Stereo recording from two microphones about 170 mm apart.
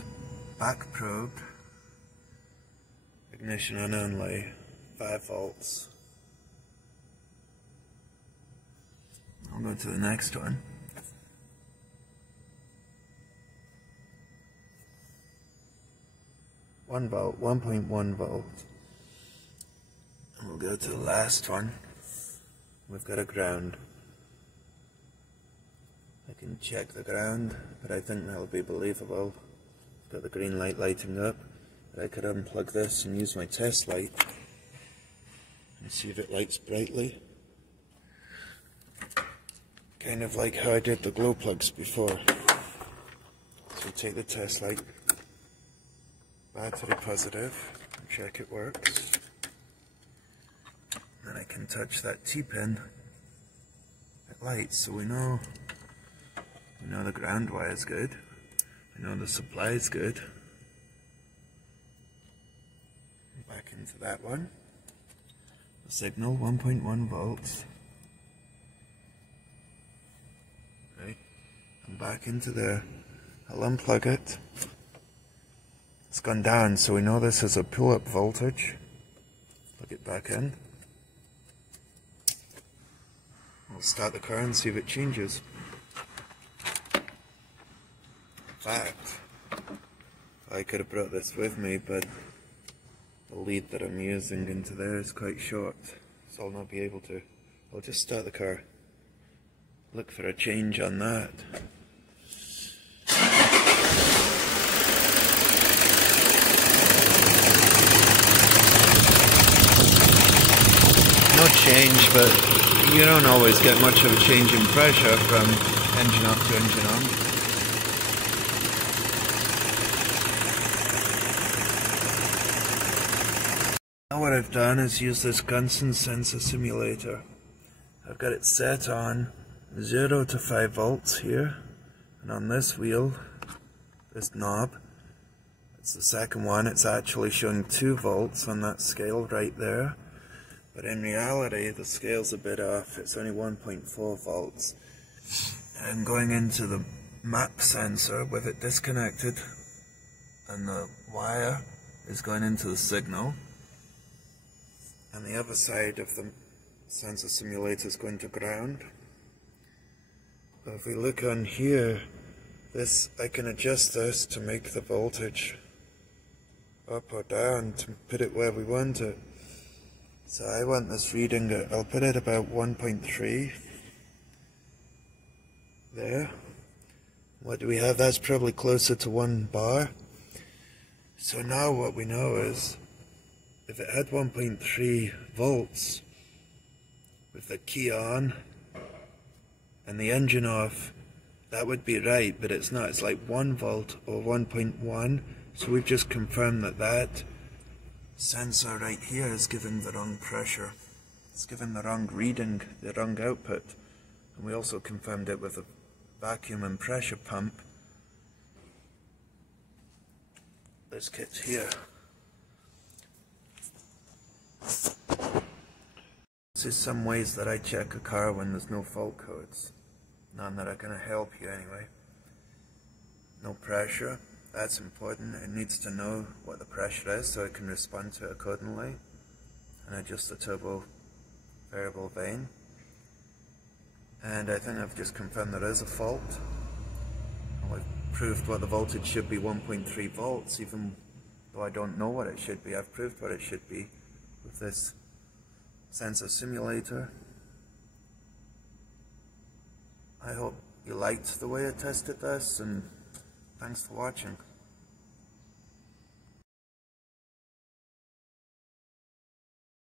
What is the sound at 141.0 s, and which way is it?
Speech, centre (ahead or behind).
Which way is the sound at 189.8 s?
5° right (ahead or behind).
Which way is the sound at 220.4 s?
5° right (ahead or behind).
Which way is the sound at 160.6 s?
15° right (ahead or behind).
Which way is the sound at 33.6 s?
30° right (ahead or behind).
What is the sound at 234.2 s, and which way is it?
A man's voice, centre (ahead or behind).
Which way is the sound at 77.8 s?
25° left (ahead or behind).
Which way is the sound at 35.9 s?
40° right (ahead or behind).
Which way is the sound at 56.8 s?
20° right (ahead or behind).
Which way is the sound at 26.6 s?
25° right (ahead or behind).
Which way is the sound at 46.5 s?
25° right (ahead or behind).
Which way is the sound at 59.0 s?
5° right (ahead or behind).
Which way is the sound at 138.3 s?
15° left (ahead or behind).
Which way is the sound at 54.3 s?
25° right (ahead or behind).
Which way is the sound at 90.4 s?
15° right (ahead or behind).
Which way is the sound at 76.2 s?
10° left (ahead or behind).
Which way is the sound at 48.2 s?
20° right (ahead or behind).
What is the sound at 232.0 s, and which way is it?
A man's voice, centre (ahead or behind).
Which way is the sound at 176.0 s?
15° right (ahead or behind).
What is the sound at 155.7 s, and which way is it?
Speech, 15° right (ahead or behind).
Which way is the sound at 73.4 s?
Centre (ahead or behind).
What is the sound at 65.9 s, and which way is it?
Speech, 40° right (ahead or behind).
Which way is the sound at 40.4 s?
25° right (ahead or behind).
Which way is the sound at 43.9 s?
25° right (ahead or behind).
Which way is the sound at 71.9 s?
10° left (ahead or behind).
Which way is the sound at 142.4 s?
10° right (ahead or behind).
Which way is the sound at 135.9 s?
15° right (ahead or behind).